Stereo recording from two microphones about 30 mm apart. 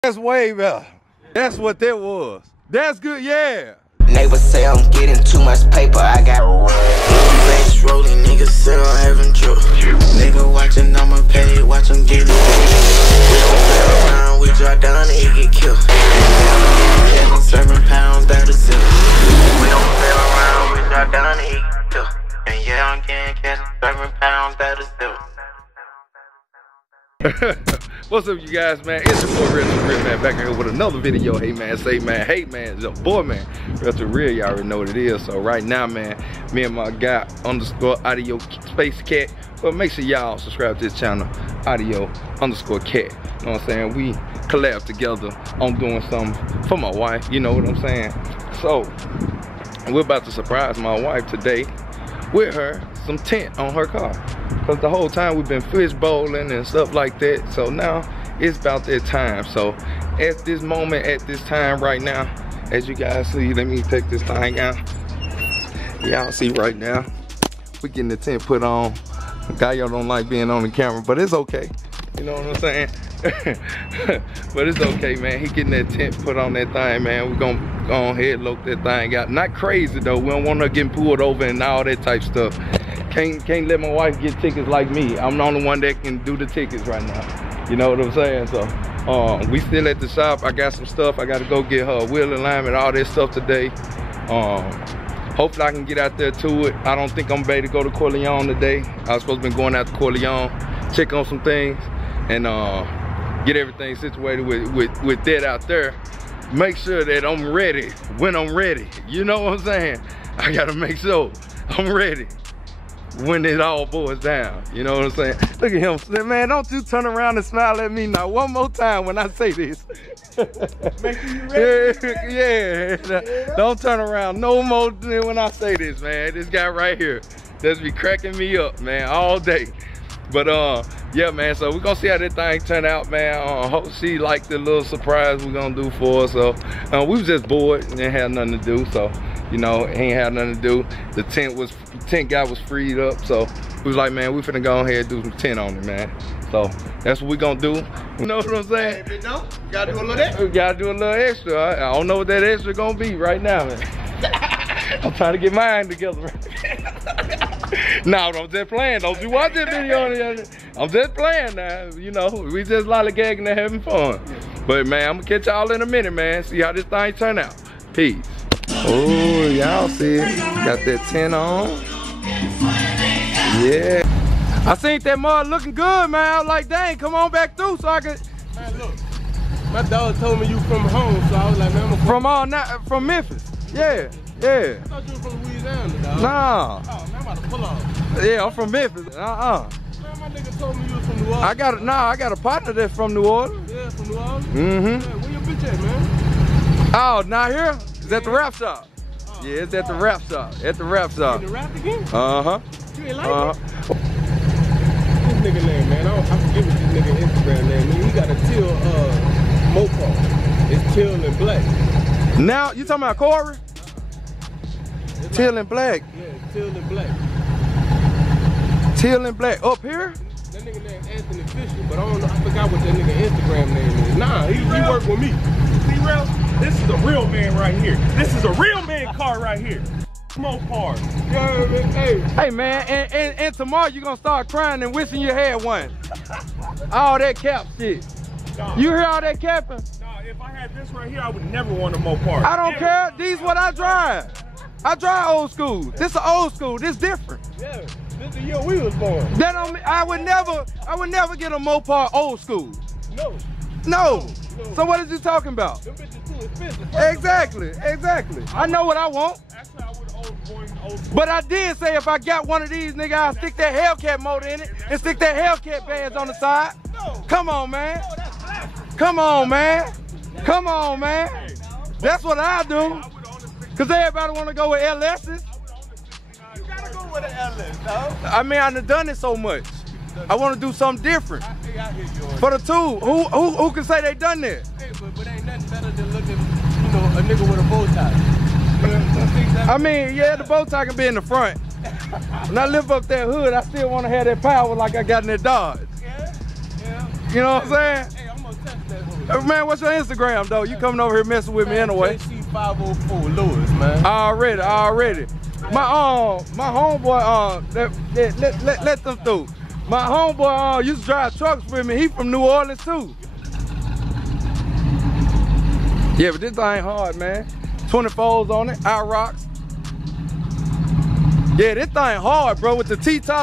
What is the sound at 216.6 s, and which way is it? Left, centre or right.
Vehicle, centre.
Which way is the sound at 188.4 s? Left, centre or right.
Centre.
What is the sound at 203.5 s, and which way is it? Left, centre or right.
Vehicle, centre.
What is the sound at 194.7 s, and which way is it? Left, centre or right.
Speech, left.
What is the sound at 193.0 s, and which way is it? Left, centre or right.
Speech, centre.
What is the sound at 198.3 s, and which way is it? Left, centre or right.
Speech, left.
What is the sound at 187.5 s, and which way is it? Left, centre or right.
Speech, centre.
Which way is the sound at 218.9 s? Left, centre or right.
Centre.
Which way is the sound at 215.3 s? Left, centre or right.
Left.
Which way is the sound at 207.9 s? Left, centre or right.
Centre.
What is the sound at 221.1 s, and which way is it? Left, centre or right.
Speech, centre.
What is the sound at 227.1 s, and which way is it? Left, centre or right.
Speech, centre.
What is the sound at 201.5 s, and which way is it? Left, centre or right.
Speech, centre.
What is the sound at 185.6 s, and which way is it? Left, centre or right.
Speech, centre.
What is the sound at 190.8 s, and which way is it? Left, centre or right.
Speech, centre.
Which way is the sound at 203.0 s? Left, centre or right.
Centre.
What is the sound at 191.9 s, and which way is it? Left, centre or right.
Speech, left.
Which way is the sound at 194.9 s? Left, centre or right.
Centre.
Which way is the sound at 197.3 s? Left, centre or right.
Centre.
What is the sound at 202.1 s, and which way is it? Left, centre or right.
Speech, left.